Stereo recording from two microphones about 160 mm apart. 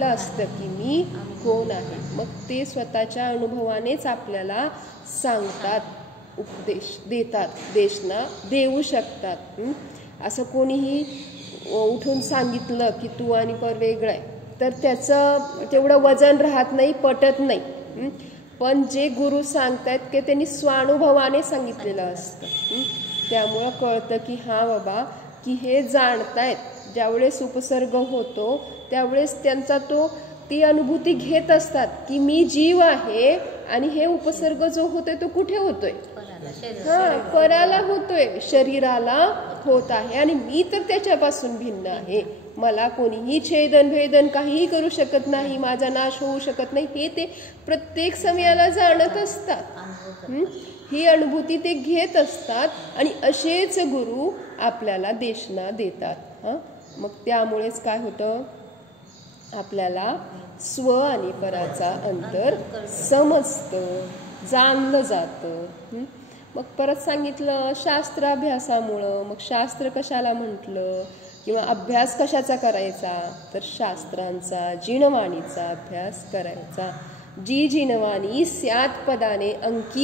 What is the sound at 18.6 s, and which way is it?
A woman's voice, 50° left (ahead or behind).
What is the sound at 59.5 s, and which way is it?
A woman's voice, 45° left (ahead or behind).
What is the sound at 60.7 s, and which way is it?
A woman's voice, 45° left (ahead or behind).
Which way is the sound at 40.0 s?
50° left (ahead or behind).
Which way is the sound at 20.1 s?
50° left (ahead or behind).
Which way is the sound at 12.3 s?
45° left (ahead or behind).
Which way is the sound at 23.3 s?
45° left (ahead or behind).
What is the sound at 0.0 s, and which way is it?
A woman's voice, 50° left (ahead or behind).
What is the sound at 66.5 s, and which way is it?
A woman's voice, 45° left (ahead or behind).